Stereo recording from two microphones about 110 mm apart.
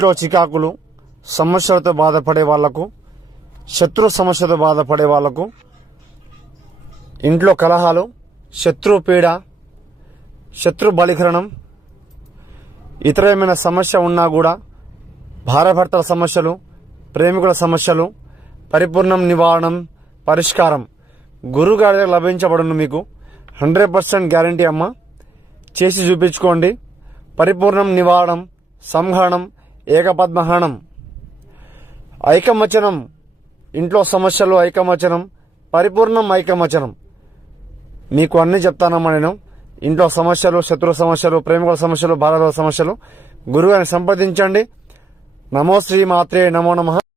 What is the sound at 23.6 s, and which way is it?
Speech, 25° right (ahead or behind).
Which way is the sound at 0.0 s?
30° right (ahead or behind).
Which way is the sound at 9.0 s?
15° right (ahead or behind).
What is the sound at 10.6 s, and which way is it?
A man's voice, 15° right (ahead or behind).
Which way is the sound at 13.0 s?
25° right (ahead or behind).